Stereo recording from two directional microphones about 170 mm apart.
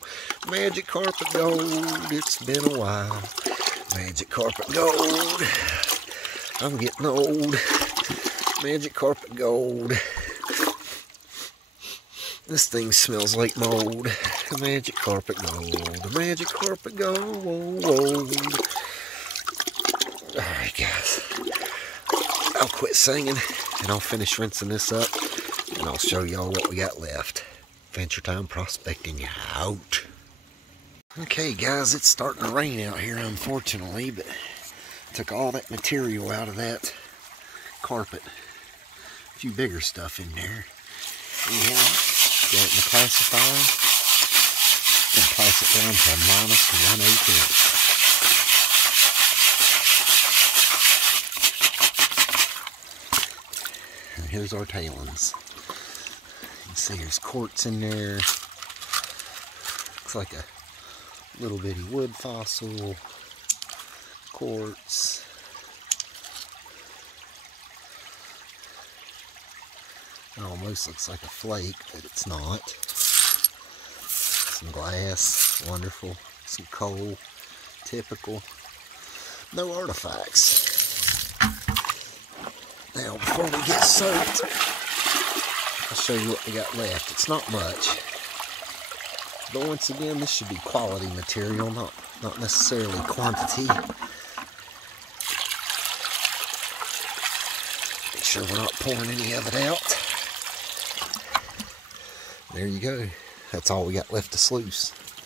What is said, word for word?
Magic Carpet Gold, it's been a while. Magic Carpet Gold, I'm getting old. Magic Carpet Gold. This thing smells like mold. Magic Carpet Gold. Magic Carpet Gold. Alright, guys. I'll quit singing and I'll finish rinsing this up and I'll show y'all what we got left. Adventure Time Prospecting out. Okay, guys, it's starting to rain out here, unfortunately, but I took all that material out of that carpet. A few bigger stuff in there. We have got it in the classifier and pass it down to minus one eighth inch. And here's our tailings. You can see there's quartz in there. Looks like a little bitty wood fossil. Quartz. It almost looks like a flake, but it's not. Some glass, wonderful. Some coal, typical. No artifacts. Now, before we get soaked, I'll show you what we got left. It's not much. But once again, this should be quality material, not, not necessarily quantity. Make sure we're not pouring any of it out. There you go. That's all we got left to sluice.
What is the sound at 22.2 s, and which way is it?
Trickle, 20° left (ahead or behind).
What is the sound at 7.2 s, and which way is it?
Speech, 5° left (ahead or behind).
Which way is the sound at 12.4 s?
20° left (ahead or behind).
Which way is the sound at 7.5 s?
5° right (ahead or behind).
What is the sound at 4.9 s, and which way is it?
Speech, 5° right (ahead or behind).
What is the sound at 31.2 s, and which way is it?
Speech, 5° left (ahead or behind).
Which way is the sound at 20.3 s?
Centre (ahead or behind).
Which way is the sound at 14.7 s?
10° right (ahead or behind).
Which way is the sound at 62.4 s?
35° left (ahead or behind).